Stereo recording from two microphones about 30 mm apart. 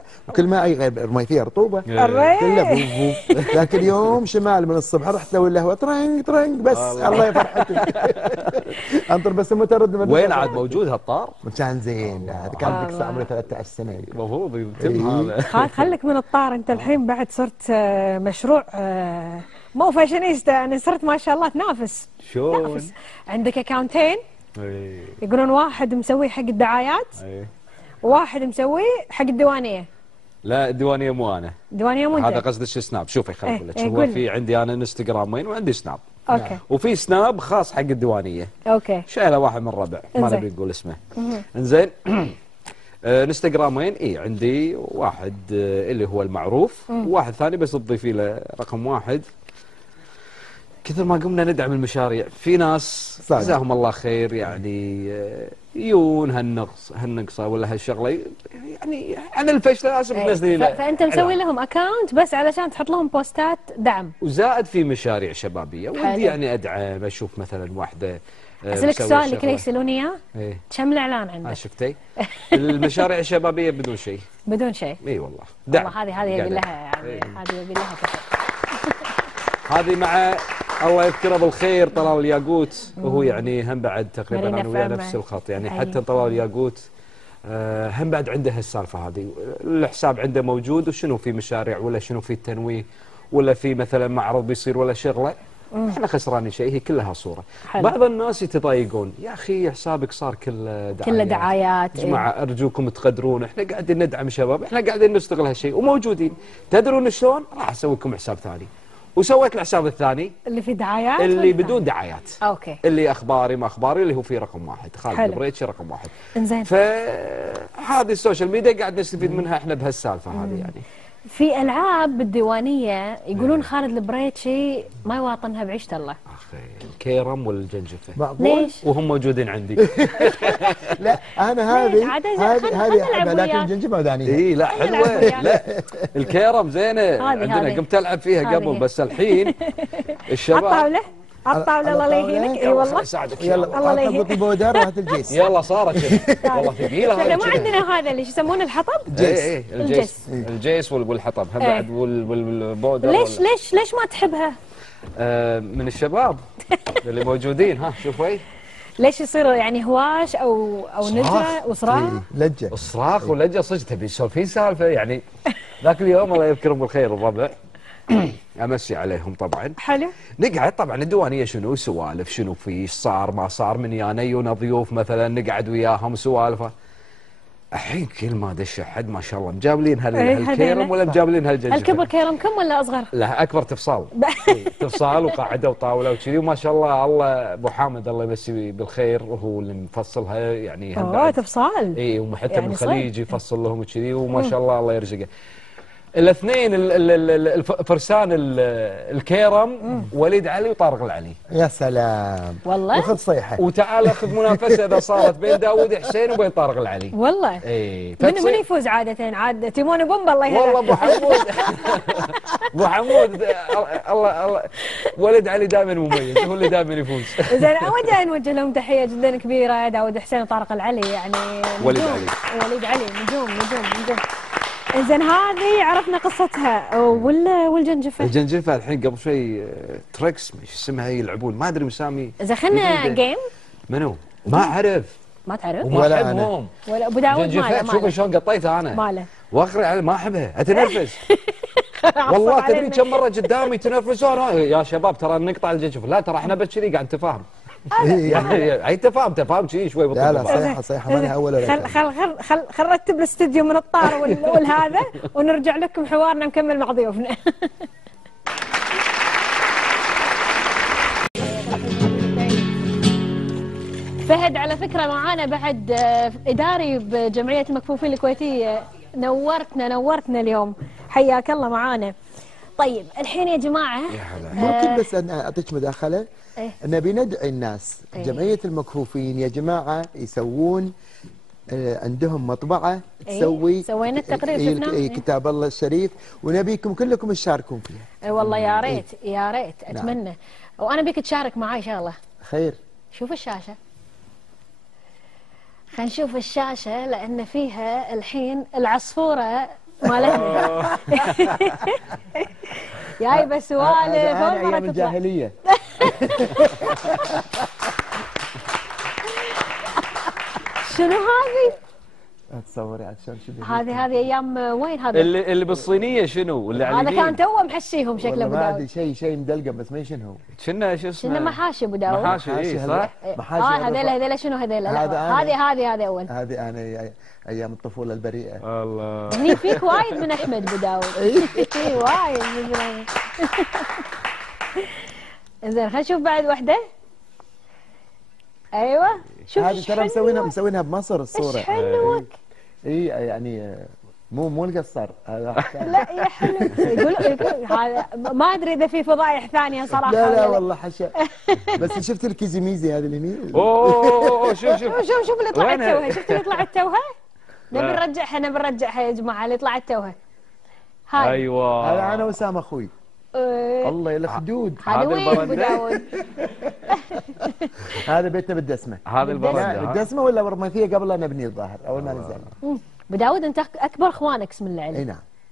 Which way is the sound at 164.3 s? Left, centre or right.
Left.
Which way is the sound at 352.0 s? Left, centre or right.
Left.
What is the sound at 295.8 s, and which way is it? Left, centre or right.
Speech, left.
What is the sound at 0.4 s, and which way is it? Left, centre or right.
Speech, left.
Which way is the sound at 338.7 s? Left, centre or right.
Left.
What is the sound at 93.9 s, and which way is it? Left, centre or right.
A man's voice, left.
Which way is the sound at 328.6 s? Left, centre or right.
Left.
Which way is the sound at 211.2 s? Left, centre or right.
Left.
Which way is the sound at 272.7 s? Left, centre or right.
Left.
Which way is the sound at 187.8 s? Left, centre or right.
Left.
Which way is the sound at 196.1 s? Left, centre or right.
Left.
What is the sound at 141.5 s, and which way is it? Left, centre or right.
A man's voice, left.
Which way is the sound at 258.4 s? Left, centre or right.
Left.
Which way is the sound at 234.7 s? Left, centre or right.
Left.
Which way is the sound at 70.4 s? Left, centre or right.
Left.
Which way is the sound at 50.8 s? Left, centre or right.
Left.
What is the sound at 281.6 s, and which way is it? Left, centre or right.
Speech, left.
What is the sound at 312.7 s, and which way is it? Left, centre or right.
A woman's voice, left.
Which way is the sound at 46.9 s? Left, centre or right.
Left.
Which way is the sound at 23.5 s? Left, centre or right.
Left.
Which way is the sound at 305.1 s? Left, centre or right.
Left.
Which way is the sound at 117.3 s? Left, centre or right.
Left.